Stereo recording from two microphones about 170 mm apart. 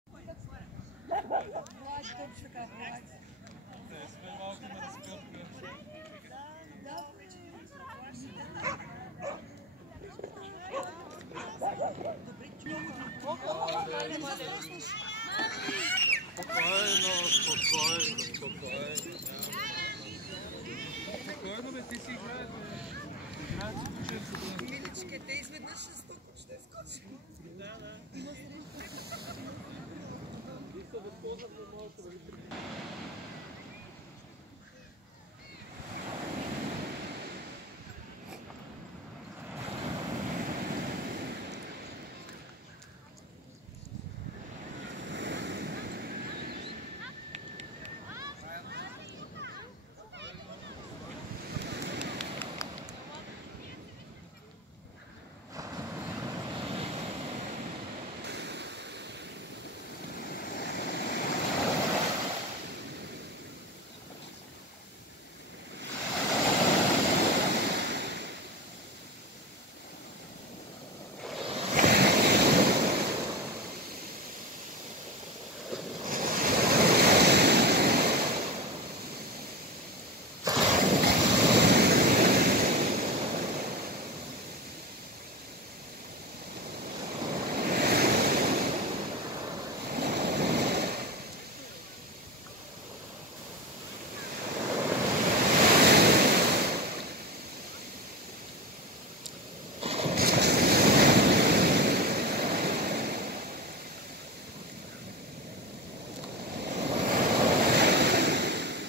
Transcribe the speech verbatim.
Spokojno, spokojno, spokojno. Spokojno, bе, ti si igrajte. Igrajte, počem se da. Miličke, te izvedneš še stopno, što je skočilo. Da, da. Isto da spoznatno možete da vi pripremite.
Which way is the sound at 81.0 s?
80° right.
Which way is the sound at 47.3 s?
40° right (ahead or behind).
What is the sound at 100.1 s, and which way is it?
Waves, 65° right (ahead or behind).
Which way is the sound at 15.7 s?
10° left (ahead or behind).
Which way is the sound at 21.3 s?
90° left.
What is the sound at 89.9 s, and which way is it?
Waves, 70° right (ahead or behind).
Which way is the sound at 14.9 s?
90° left.